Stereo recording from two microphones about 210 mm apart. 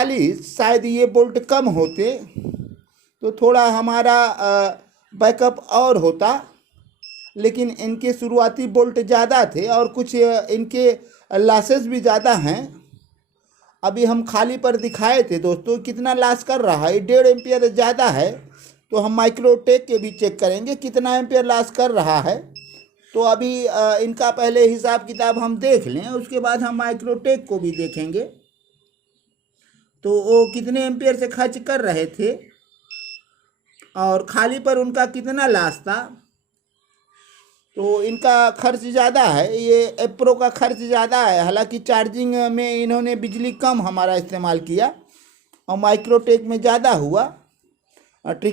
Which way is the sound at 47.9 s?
20° right (ahead or behind).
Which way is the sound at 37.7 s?
30° right (ahead or behind).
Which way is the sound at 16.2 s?
10° right (ahead or behind).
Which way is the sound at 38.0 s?
15° right (ahead or behind).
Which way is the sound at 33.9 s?
20° right (ahead or behind).